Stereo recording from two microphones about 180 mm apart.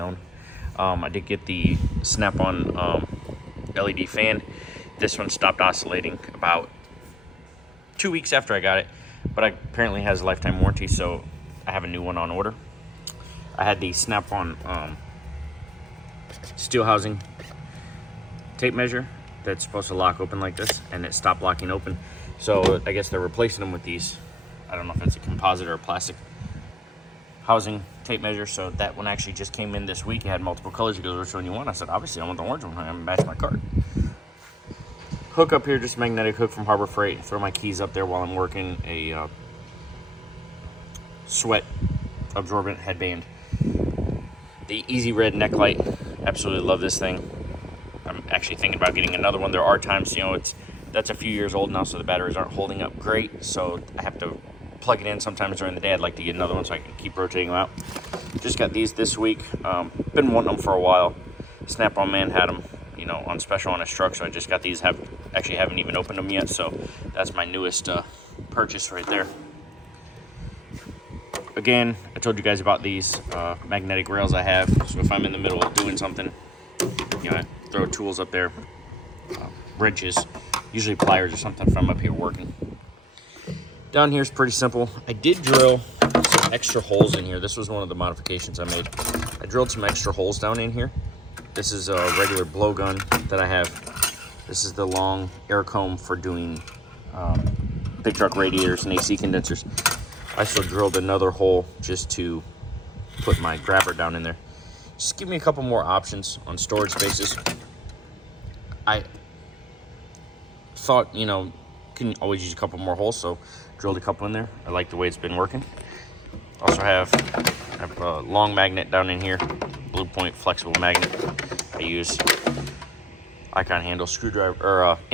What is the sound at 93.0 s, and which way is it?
Mechanisms, 5° right (ahead or behind).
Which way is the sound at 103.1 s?
Centre (ahead or behind).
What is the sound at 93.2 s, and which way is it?
Speech, 25° right (ahead or behind).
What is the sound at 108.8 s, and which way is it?
A man's voice, 20° right (ahead or behind).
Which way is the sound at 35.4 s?
10° right (ahead or behind).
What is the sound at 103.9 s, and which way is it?
Speech, 15° right (ahead or behind).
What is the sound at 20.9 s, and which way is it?
A man's voice, 10° right (ahead or behind).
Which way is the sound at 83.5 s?
20° right (ahead or behind).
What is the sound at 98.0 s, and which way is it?
Speech, 10° right (ahead or behind).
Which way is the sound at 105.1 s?
20° right (ahead or behind).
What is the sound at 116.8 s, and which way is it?
Speech, 5° right (ahead or behind).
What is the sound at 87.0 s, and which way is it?
Speech, 25° right (ahead or behind).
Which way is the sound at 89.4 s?
20° right (ahead or behind).